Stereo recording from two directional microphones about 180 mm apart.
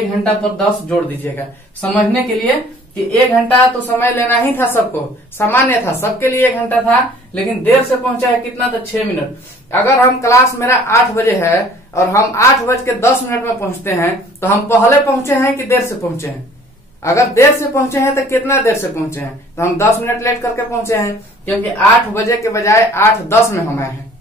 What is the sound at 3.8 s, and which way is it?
A woman's voice, 10° left (ahead or behind).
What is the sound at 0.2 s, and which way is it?
A woman's voice, 5° left (ahead or behind).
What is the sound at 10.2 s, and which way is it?
A woman's voice, 15° left (ahead or behind).